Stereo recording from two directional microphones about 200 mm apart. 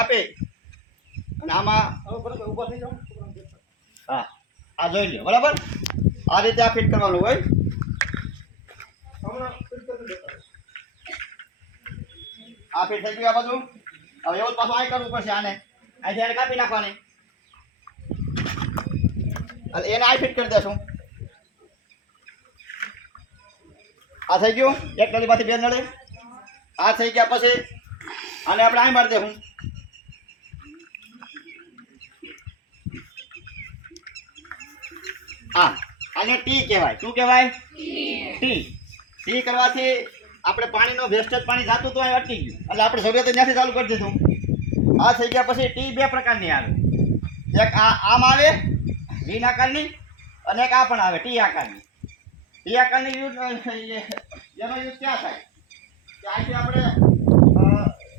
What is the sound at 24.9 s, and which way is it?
A man's voice, 35° left (ahead or behind).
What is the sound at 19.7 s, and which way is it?
Speech, 25° left (ahead or behind).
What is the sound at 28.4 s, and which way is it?
Speech, 25° left (ahead or behind).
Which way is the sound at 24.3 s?
25° left (ahead or behind).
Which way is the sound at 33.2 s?
50° left (ahead or behind).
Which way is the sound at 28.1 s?
Centre (ahead or behind).